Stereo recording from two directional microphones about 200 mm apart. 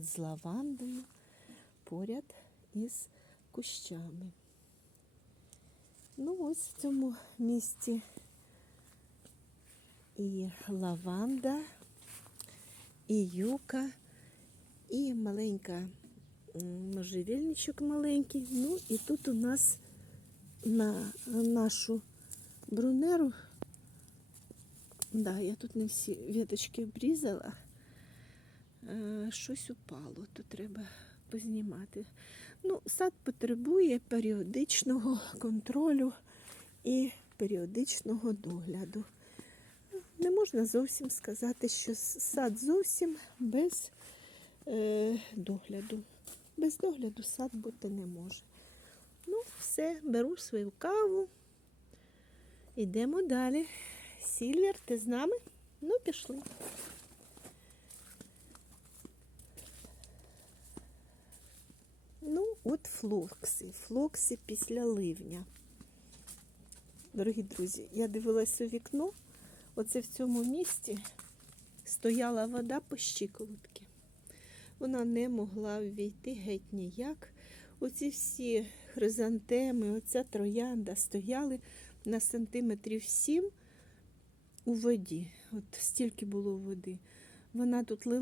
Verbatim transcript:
з лавандою поряд із кущами. Ну ось в цьому місці і лаванда, і юка, і маленька можжевельничок маленький. Ну і тут у нас на нашу брунеру, да, я тут не всі веточки обрізала, щось упало, то треба познімати. Ну, сад потребує періодичного контролю і періодичного догляду. Не можна зовсім сказати, що сад зовсім без е, догляду. Без догляду сад бути не може. Ну, все, беру свою каву. Йдемо далі. Сільвер, ти з нами? Ну, пішли. Ну, от флокси. Флокси після ливня. Дорогі друзі, я дивилась у вікно. Оце в цьому місці стояла вода по щиколотки. Вона не могла ввійти геть ніяк. Оці всі хризантеми, оця троянда стояли на сантиметрів сім у воді. От стільки було води. Вона тут лила.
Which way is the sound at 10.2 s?
10° left (ahead or behind).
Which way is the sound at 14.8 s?
15° left (ahead or behind).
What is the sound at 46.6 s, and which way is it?
A woman's voice, 30° left (ahead or behind).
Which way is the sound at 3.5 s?
25° left (ahead or behind).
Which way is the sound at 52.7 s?
5° left (ahead or behind).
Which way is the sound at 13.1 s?
Centre (ahead or behind).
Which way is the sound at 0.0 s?
5° left (ahead or behind).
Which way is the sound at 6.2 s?
20° left (ahead or behind).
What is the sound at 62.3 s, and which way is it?
Speech, 15° left (ahead or behind).